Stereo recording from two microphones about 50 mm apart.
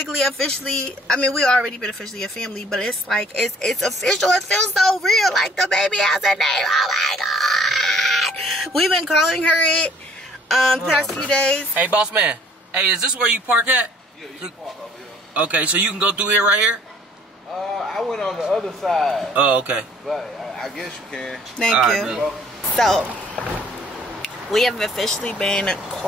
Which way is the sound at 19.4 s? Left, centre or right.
Right.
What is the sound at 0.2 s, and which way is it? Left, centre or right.
Speech, centre.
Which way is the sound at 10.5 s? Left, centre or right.
Centre.